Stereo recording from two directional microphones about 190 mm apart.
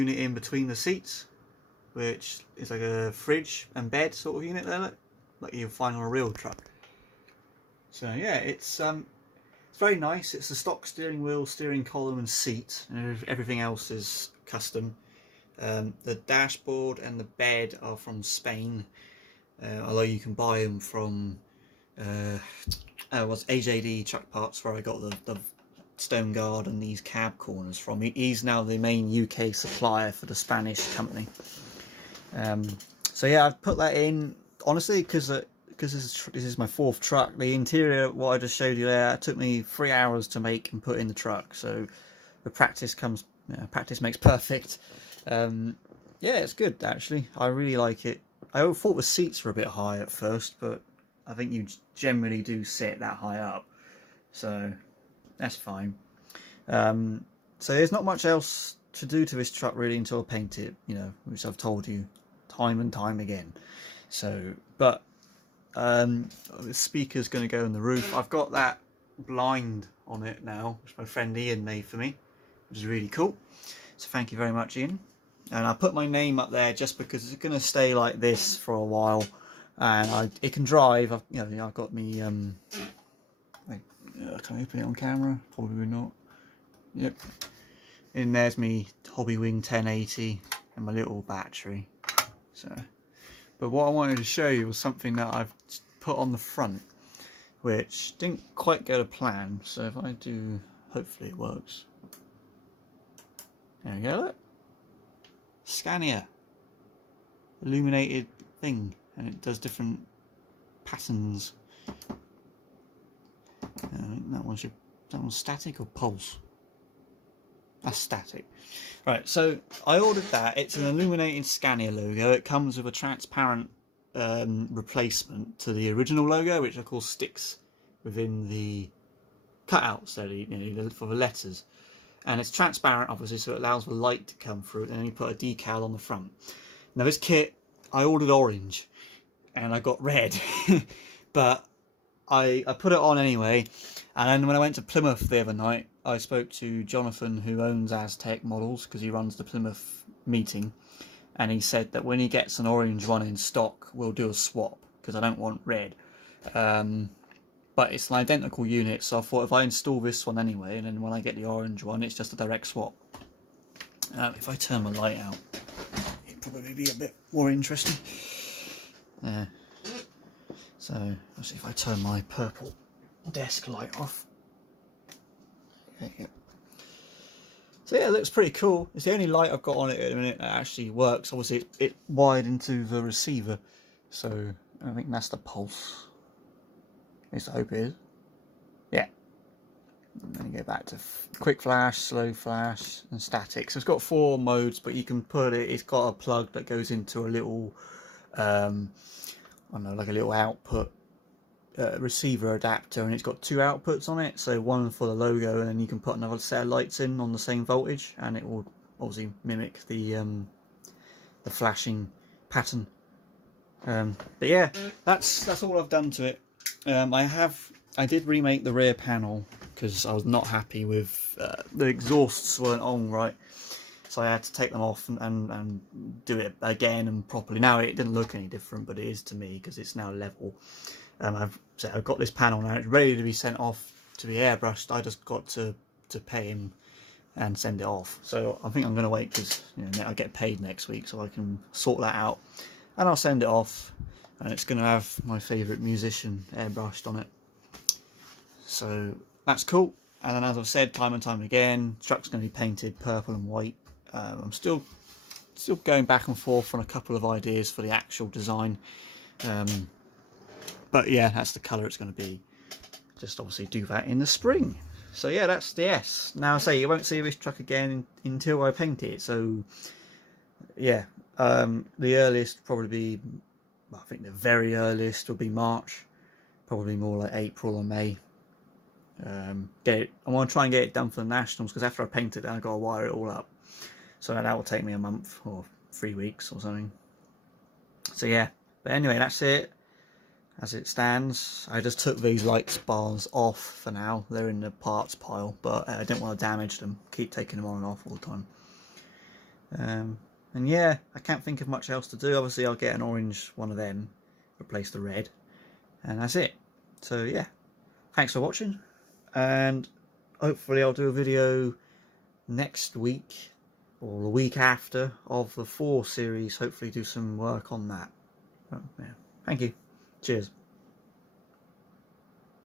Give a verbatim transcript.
unit in between the seats, which is like a fridge and bed sort of unit there, like you'll find on a real truck. So yeah, it's um, it's very nice. It's a stock steering wheel, steering column and seat, and everything else is custom. Um, the dashboard and the bed are from Spain, uh, although you can buy them from uh, uh, what's A J D Truck Parts, where I got the, the stone guard and these cab corners from. He's now the main U K supplier for the Spanish company. Um, so yeah, I've put that in honestly because uh, because this is this is my fourth truck. The interior, what I just showed you there, it took me three hours to make and put in the truck. So the practice comes, you know, practice makes perfect. Um, yeah, it's good actually. I really like it. I thought the seats were a bit high at first, but I think you generally do sit that high up, so that's fine. Um, so there's not much else to do to this truck really until I paint it, you know, which I've told you time and time again. So, but um, the speaker's going to go in the roof. I've got that blind on it now, which my friend Ian made for me, which is really cool. So thank you very much, Ian. And I put my name up there just because it's going to stay like this for a while, and I, it can drive. I've, you know, I've got me. Um, wait, uh, can I open it on camera? Probably not. Yep. And there's me Hobbywing ten eighty and my little battery. So, but what I wanted to show you was something that I've put on the front, which didn't quite go to plan. So if I do, hopefully it works. There we go. Look. Scania illuminated thing, and it does different patterns. I think that one should, that one's static or pulse? That's static. Right, so I ordered that. It's an illuminated Scania logo. It comes with a transparent um, replacement to the original logo, which of course sticks within the cutouts there, you know, for the letters. And it's transparent, obviously, so it allows the light to come through it, and then you put a decal on the front. Now this kit, I ordered orange, and I got red, but I, I put it on anyway. And then when I went to Plymouth the other night, I spoke to Jonathan, who owns Aztec Models, because he runs the Plymouth meeting, and he said that when he gets an orange one in stock, we'll do a swap, because I don't want red. Um, But it's an identical unit, so I thought if I install this one anyway, and then when I get the orange one, it's just a direct swap. Uh, if I turn my light out, it'd probably be a bit more interesting. Yeah. So, let's see if I turn my purple desk light off. Okay, yeah. So yeah, it looks pretty cool. It's the only light I've got on it at the minute that actually works. Obviously, it's it wired into the receiver, so I think that's the pulse. At least I hope it is. Yeah. And then you go back to quick flash, slow flash, and static. So it's got four modes, but you can put it. It's got a plug that goes into a little, um, I don't know, like a little output uh, receiver adapter, and it's got two outputs on it. So one for the logo, and then you can put another set of lights in on the same voltage, and it will obviously mimic the um, the flashing pattern. Um, but yeah, that's that's all I've done to it. Um, I have I did remake the rear panel because I was not happy with uh, the exhausts weren't on right, so I had to take them off and, and, and do it again and properly. Now it didn't look any different, but it is to me because it's now level. Um, I've so I've got this panel now, it's ready to be sent off to be airbrushed. I just got to to pay him and send it off. So I think I'm going to wait because you know, I get paid next week, so I can sort that out, and I'll send it off. And it's going to have my favourite musician airbrushed on it. So that's cool. And then, as I've said time and time again, the truck's going to be painted purple and white. Um, I'm still still going back and forth on a couple of ideas for the actual design. Um, but yeah, that's the colour it's going to be. Just obviously do that in the spring. So yeah, that's the S. Now I say you won't see this truck again until I paint it. So yeah, um, the earliest probably be... I think the very earliest will be March, probably more like April or May. Um, get it, I want to try and get it done for the Nationals, because after I paint it, then I've got to wire it all up. So that will take me a month or three weeks or something. So yeah, but anyway, that's it as it stands. I just took these lights bars off for now. They're in the parts pile, but I didn't want to damage them. Keep taking them on and off all the time. Um, And yeah, I can't think of much else to do. Obviously, I'll get an orange one of them, replace the red, and that's it. So yeah, thanks for watching, and hopefully I'll do a video next week or the week after of the four series. Hopefully do some work on that. Oh, yeah. Thank you. Cheers.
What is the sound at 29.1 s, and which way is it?
Speech, 20° left (ahead or behind).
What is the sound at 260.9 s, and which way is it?
Speech, 45° left (ahead or behind).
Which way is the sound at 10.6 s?
25° right (ahead or behind).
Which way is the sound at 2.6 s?
10° left (ahead or behind).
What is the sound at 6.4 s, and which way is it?
Speech, 20° right (ahead or behind).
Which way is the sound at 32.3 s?
15° left (ahead or behind).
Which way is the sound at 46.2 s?
25° left (ahead or behind).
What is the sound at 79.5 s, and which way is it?
Speech, 25° left (ahead or behind).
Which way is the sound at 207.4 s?
15° left (ahead or behind).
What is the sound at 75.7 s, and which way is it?
Speech, 30° left (ahead or behind).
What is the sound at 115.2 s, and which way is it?
Speech, 40° left (ahead or behind).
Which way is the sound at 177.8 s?
20° left (ahead or behind).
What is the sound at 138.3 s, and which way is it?
Speech, 30° left (ahead or behind).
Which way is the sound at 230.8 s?
20° left (ahead or behind).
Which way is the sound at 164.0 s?
25° left (ahead or behind).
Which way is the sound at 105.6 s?
35° left (ahead or behind).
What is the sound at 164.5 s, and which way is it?
Speech, 40° left (ahead or behind).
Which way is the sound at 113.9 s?
40° left (ahead or behind).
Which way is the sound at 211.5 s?
20° left (ahead or behind).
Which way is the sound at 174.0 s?
15° left (ahead or behind).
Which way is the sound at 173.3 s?
5° right (ahead or behind).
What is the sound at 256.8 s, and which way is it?
Speech, 35° left (ahead or behind).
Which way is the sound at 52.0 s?
15° right (ahead or behind).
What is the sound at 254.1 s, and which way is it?
Speech, 20° left (ahead or behind).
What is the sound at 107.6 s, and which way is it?
Speech, 40° left (ahead or behind).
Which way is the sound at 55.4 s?
Centre (ahead or behind).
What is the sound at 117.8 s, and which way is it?
Speech, 40° left (ahead or behind).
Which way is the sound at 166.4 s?
50° left (ahead or behind).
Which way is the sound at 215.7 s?
45° left (ahead or behind).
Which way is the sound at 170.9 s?
20° left (ahead or behind).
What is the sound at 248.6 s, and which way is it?
Speech, 30° left (ahead or behind).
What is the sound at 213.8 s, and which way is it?
Speech, 15° left (ahead or behind).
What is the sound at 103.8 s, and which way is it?
Speech, 25° left (ahead or behind).